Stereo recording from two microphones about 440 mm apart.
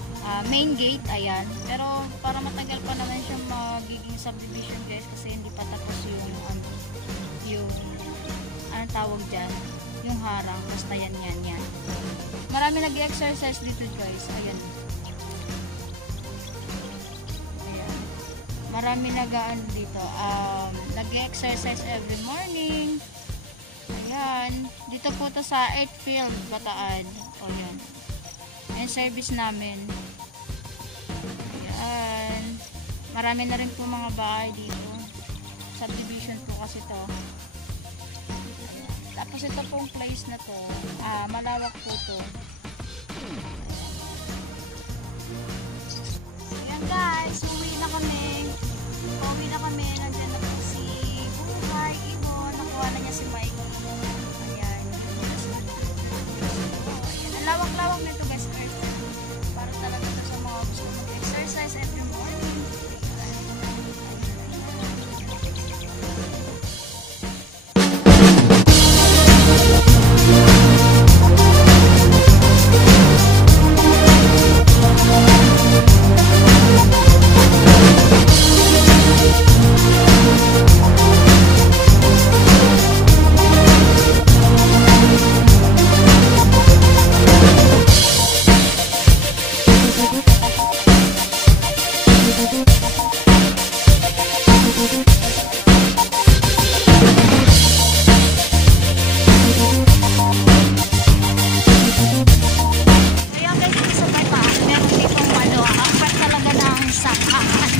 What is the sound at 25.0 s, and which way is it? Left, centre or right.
Speech, right.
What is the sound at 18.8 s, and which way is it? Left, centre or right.
Speech, right.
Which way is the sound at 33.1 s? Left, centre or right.
Right.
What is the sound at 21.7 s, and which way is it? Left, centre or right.
Music, right.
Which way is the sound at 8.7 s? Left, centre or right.
Right.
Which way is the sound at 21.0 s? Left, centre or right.
Right.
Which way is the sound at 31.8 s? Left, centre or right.
Right.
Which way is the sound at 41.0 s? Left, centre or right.
Right.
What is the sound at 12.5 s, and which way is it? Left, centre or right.
A woman's voice, right.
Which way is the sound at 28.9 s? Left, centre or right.
Right.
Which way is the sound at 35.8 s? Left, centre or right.
Right.